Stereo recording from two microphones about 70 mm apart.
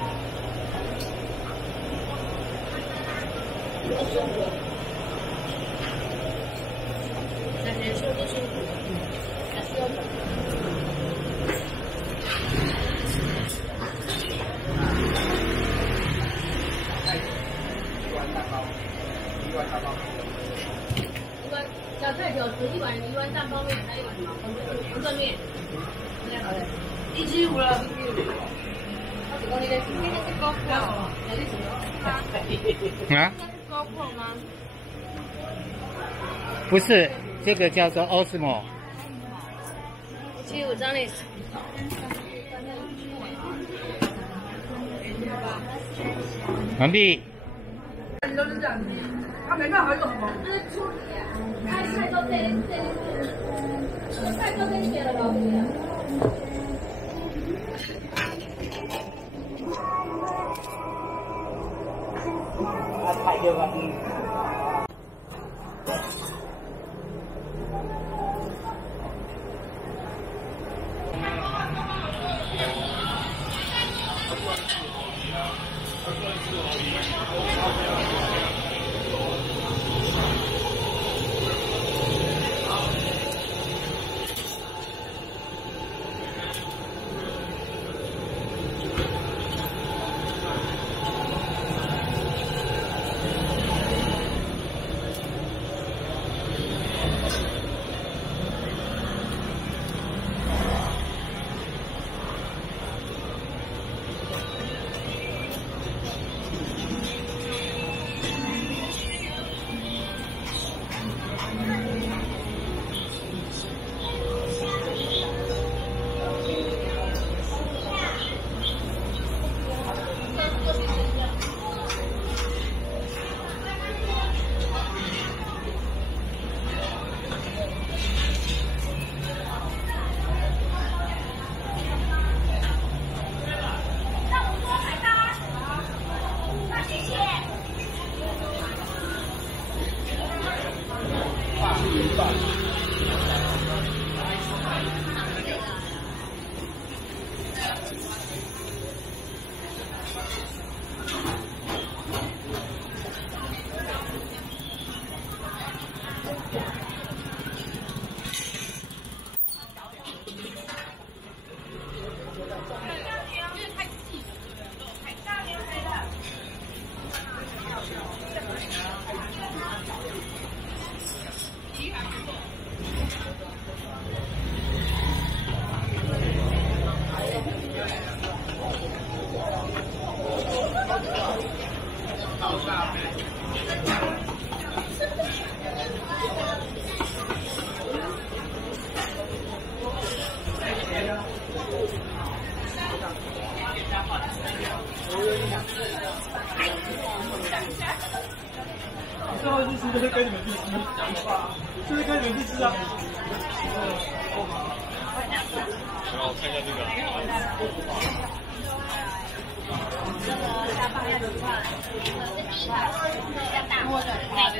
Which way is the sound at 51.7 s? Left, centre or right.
Right.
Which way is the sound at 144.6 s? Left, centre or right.
Centre.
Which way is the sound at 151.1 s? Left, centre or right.
Centre.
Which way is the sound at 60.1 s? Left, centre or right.
Right.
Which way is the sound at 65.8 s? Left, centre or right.
Right.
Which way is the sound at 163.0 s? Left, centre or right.
Centre.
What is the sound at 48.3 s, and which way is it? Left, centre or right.
A woman's voice, centre.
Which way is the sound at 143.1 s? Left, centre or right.
Left.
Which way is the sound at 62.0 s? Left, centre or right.
Right.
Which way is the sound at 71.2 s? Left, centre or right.
Centre.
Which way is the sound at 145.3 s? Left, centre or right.
Centre.